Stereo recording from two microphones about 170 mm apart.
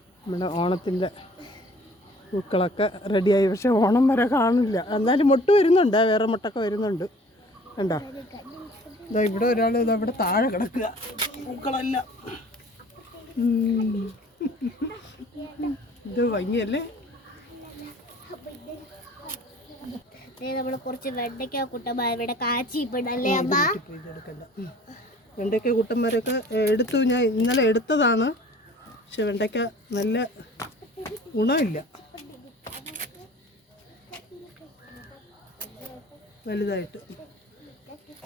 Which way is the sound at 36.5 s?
80° left.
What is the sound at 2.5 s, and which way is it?
Speech, 35° left (ahead or behind).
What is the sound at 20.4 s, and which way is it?
Speech, 60° left (ahead or behind).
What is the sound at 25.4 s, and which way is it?
Speech, 55° left (ahead or behind).